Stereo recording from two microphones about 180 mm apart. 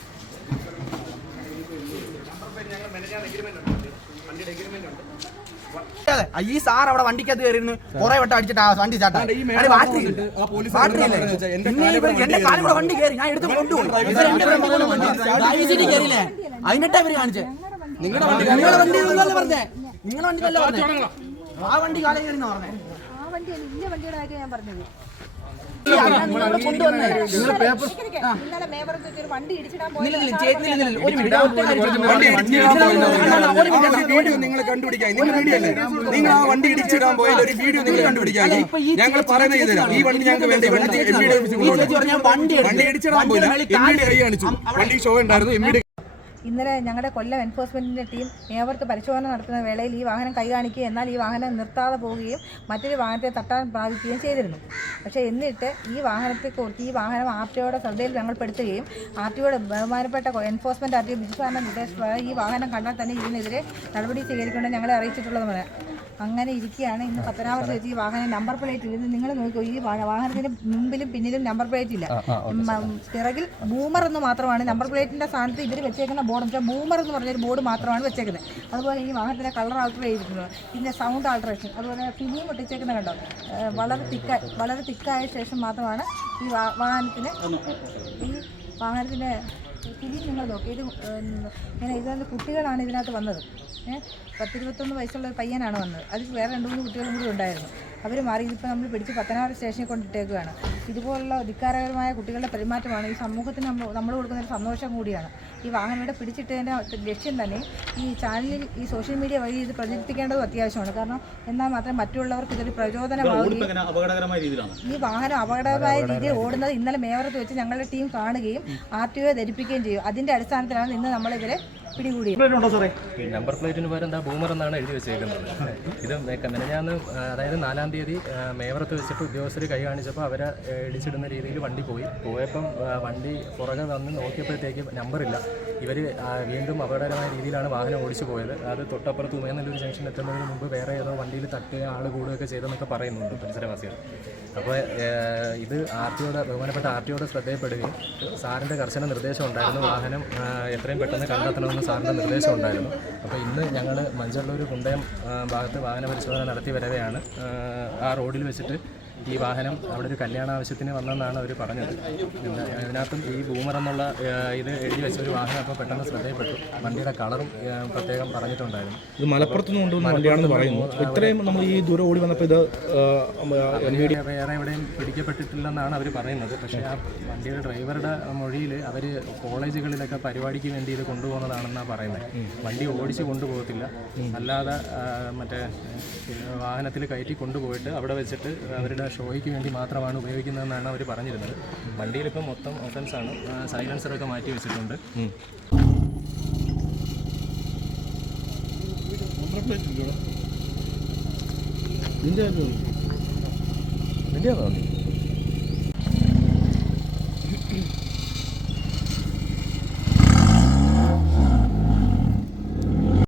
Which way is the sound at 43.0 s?
40° right (ahead or behind).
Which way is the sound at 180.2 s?
10° left (ahead or behind).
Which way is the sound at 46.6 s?
10° left (ahead or behind).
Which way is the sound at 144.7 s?
10° left (ahead or behind).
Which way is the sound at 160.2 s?
5° left (ahead or behind).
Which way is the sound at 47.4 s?
10° left (ahead or behind).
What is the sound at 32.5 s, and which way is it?
A man's voice, 35° right (ahead or behind).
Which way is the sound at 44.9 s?
30° right (ahead or behind).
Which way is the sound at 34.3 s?
45° right (ahead or behind).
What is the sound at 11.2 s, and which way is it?
Speech, 50° right (ahead or behind).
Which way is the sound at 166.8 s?
20° left (ahead or behind).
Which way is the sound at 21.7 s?
25° left (ahead or behind).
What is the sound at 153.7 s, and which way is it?
Speech, 25° left (ahead or behind).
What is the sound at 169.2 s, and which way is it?
A man's voice, 65° left (ahead or behind).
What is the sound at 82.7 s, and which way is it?
A woman's voice, 5° left (ahead or behind).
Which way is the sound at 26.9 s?
15° left (ahead or behind).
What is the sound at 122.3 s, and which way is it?
Speech, 65° left (ahead or behind).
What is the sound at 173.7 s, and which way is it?
Speech, 15° left (ahead or behind).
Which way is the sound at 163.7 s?
Centre (ahead or behind).